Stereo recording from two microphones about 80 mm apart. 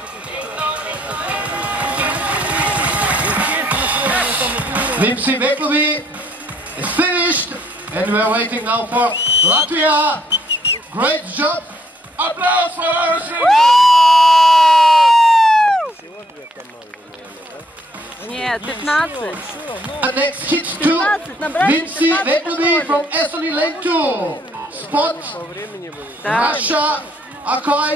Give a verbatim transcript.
Nipsey Begleby is finished, and we are waiting now for Latvia. Great job! Applaus for our Нет, пятнадцать. Next hit to Nipsey Begleby from Estonia Lane two. Spot Russia. Akai.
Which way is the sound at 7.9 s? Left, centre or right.
Right.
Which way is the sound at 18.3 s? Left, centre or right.
Centre.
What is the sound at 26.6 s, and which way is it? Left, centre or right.
A woman's voice, centre.